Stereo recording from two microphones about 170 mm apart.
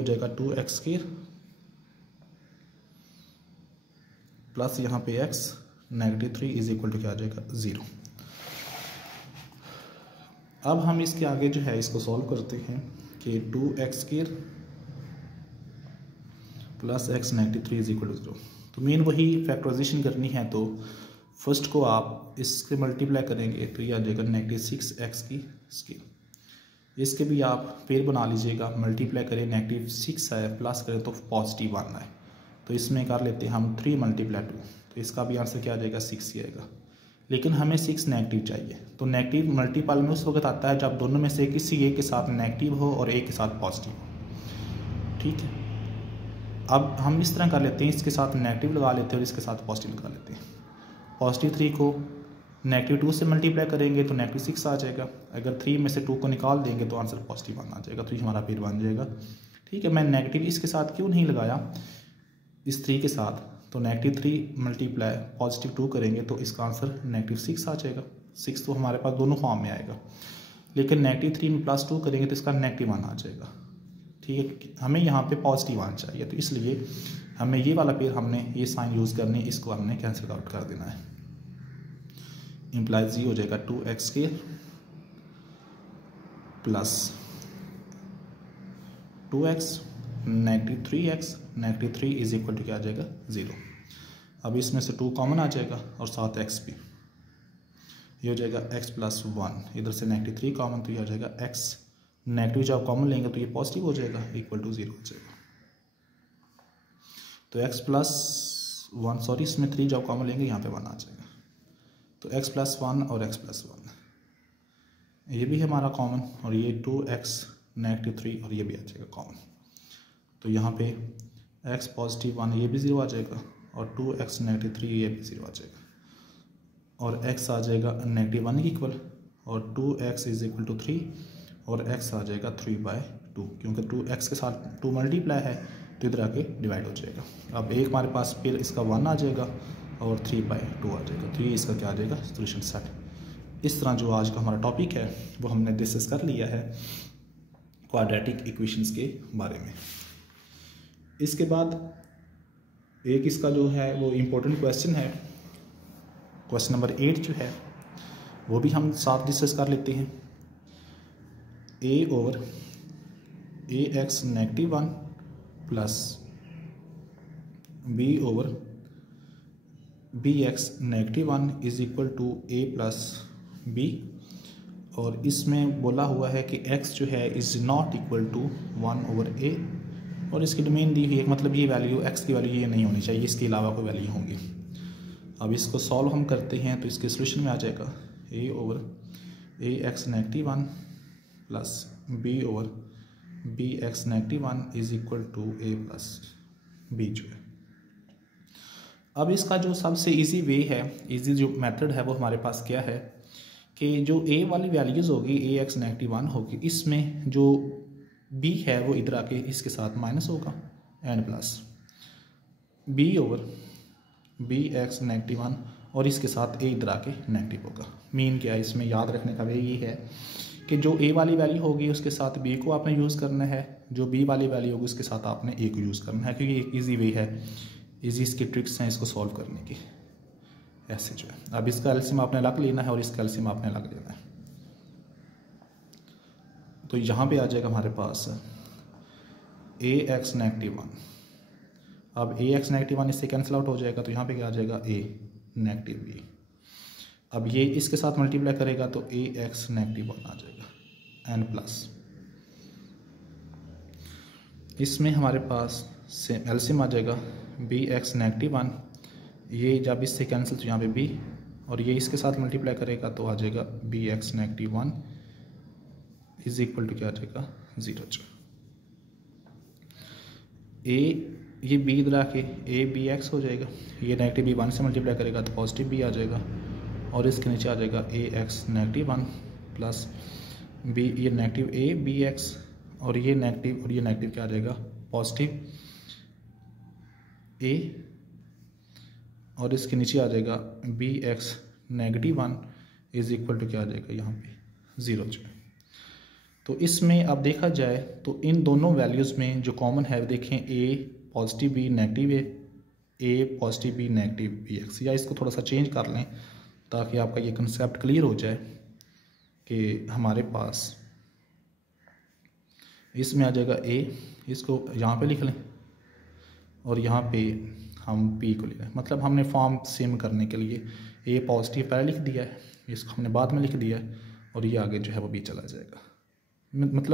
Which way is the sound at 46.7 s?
20° right (ahead or behind).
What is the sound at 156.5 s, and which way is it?
A man's voice, 25° right (ahead or behind).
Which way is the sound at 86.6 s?
20° right (ahead or behind).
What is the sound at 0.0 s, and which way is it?
A man's voice, 20° right (ahead or behind).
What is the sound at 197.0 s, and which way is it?
Speech, 35° right (ahead or behind).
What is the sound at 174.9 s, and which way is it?
A man's voice, 25° right (ahead or behind).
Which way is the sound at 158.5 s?
25° right (ahead or behind).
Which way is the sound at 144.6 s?
35° right (ahead or behind).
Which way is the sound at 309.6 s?
30° right (ahead or behind).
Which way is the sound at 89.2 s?
20° right (ahead or behind).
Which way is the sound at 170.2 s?
25° right (ahead or behind).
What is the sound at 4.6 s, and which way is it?
A man's voice, 20° right (ahead or behind).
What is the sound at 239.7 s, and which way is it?
Speech, 30° right (ahead or behind).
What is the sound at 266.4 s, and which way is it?
A man's voice, 30° right (ahead or behind).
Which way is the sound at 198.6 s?
25° right (ahead or behind).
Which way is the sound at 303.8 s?
30° right (ahead or behind).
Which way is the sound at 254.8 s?
25° right (ahead or behind).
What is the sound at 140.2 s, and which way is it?
A man's voice, 20° right (ahead or behind).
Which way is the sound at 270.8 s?
30° right (ahead or behind).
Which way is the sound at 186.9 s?
25° right (ahead or behind).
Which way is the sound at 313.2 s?
25° right (ahead or behind).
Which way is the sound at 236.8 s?
30° right (ahead or behind).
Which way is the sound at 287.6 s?
30° right (ahead or behind).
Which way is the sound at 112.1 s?
20° right (ahead or behind).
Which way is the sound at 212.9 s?
30° right (ahead or behind).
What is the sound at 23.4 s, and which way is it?
Speech, 20° right (ahead or behind).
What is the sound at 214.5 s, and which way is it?
A man's voice, 30° right (ahead or behind).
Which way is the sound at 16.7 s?
20° right (ahead or behind).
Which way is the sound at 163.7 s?
25° right (ahead or behind).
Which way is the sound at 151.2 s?
45° right (ahead or behind).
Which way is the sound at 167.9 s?
25° right (ahead or behind).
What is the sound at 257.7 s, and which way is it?
A man's voice, 30° right (ahead or behind).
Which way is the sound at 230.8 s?
30° right (ahead or behind).